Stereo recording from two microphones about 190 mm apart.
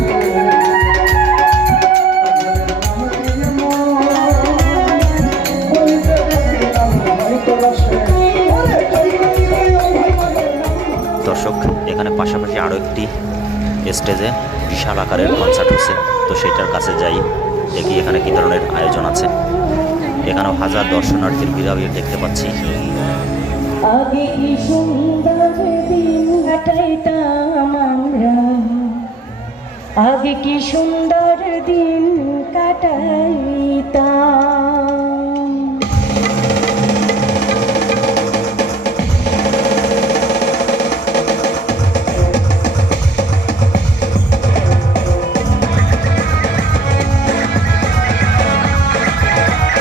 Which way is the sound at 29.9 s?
50° left (ahead or behind).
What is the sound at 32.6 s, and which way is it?
Carnatic music, 60° left (ahead or behind).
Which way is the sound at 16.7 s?
Centre (ahead or behind).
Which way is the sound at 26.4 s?
60° left (ahead or behind).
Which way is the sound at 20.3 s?
Centre (ahead or behind).